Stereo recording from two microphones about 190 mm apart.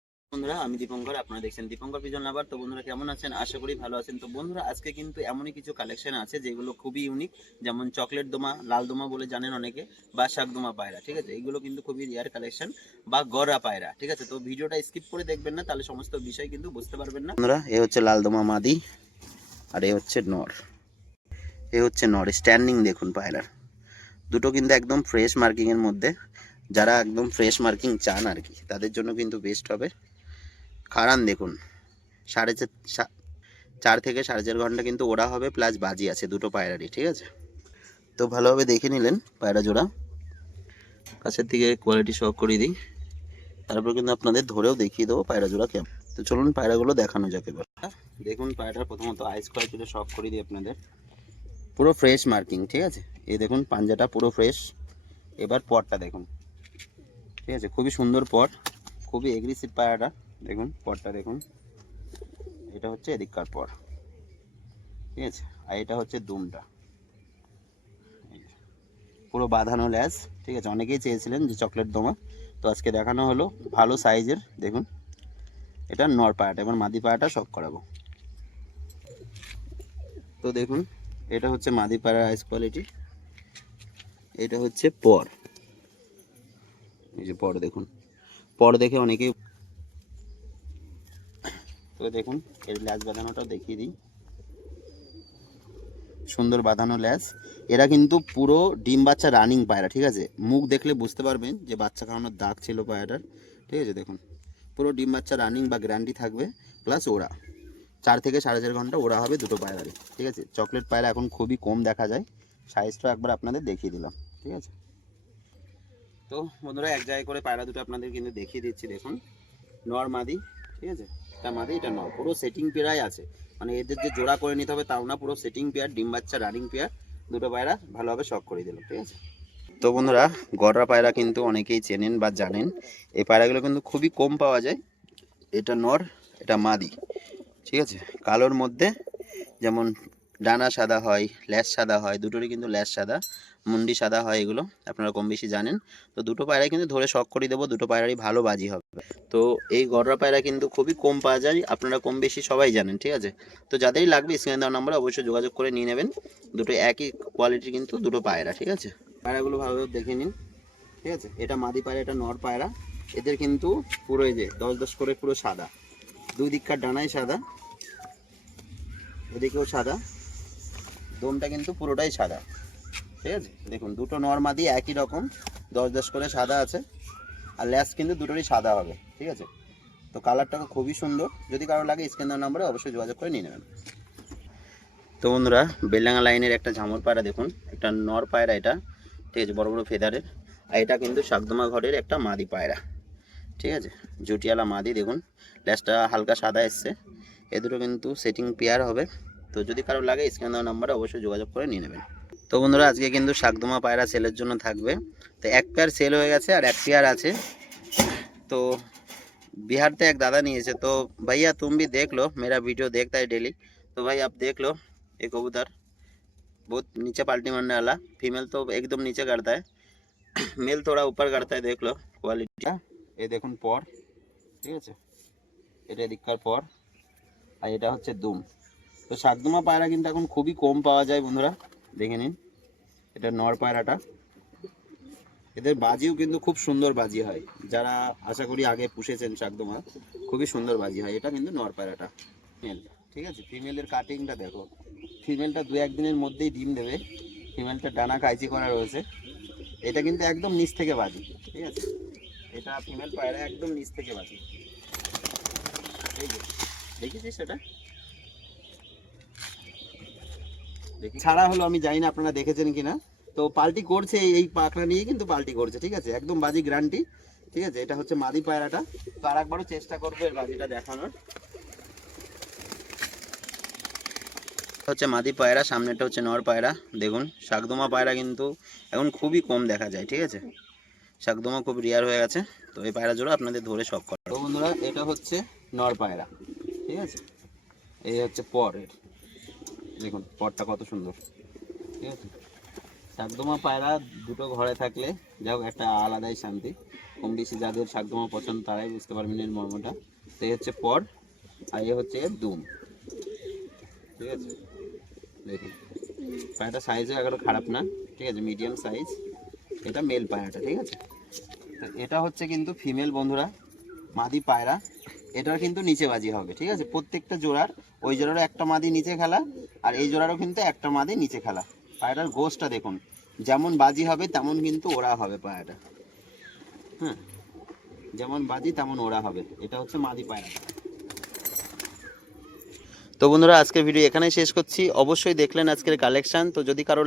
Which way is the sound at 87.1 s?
55° left (ahead or behind).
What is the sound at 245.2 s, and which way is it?
Speech, 35° left (ahead or behind).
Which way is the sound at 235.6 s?
90° left.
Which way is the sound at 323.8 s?
Centre (ahead or behind).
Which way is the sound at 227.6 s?
25° left (ahead or behind).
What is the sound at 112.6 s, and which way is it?
Speech, 40° left (ahead or behind).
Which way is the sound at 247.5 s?
35° left (ahead or behind).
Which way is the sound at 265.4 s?
35° left (ahead or behind).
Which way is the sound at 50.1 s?
60° left (ahead or behind).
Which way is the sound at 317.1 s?
10° left (ahead or behind).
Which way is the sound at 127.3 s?
10° left (ahead or behind).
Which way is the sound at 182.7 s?
25° left (ahead or behind).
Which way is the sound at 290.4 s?
45° left (ahead or behind).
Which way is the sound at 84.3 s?
60° left (ahead or behind).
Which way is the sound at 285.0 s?
25° left (ahead or behind).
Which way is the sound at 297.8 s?
25° left (ahead or behind).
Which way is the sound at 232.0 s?
50° left (ahead or behind).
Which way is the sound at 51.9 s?
50° left (ahead or behind).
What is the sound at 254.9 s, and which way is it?
Bird, 5° left (ahead or behind).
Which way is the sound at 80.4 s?
30° left (ahead or behind).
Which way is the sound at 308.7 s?
70° left (ahead or behind).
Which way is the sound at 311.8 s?
50° left (ahead or behind).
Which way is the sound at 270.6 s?
5° left (ahead or behind).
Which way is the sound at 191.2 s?
Centre (ahead or behind).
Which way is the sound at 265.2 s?
55° left (ahead or behind).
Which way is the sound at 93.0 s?
45° left (ahead or behind).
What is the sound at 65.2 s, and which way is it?
Speech, 35° left (ahead or behind).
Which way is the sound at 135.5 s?
10° left (ahead or behind).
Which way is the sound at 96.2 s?
45° left (ahead or behind).